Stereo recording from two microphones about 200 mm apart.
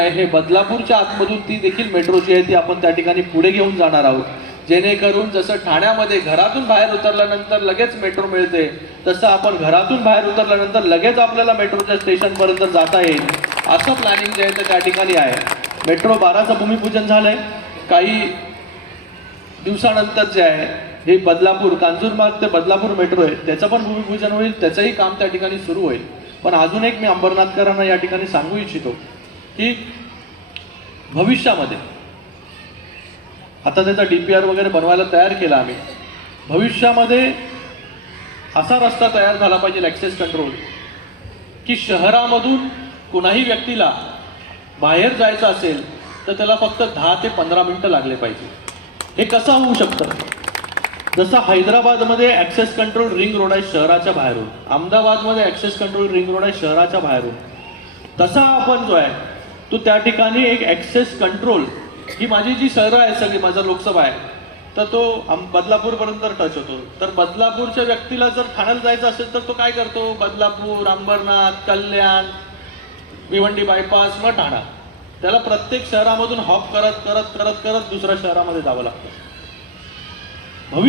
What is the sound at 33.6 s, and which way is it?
A man's voice, 45° right (ahead or behind).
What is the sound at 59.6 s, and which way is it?
A man's voice, 50° right (ahead or behind).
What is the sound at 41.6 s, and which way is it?
A man's voice, 45° right (ahead or behind).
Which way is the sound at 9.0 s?
45° right (ahead or behind).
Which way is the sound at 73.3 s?
45° right (ahead or behind).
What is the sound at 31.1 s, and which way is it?
A man's voice, 45° right (ahead or behind).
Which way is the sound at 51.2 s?
45° right (ahead or behind).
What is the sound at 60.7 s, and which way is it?
A man's voice, 45° right (ahead or behind).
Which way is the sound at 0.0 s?
45° right (ahead or behind).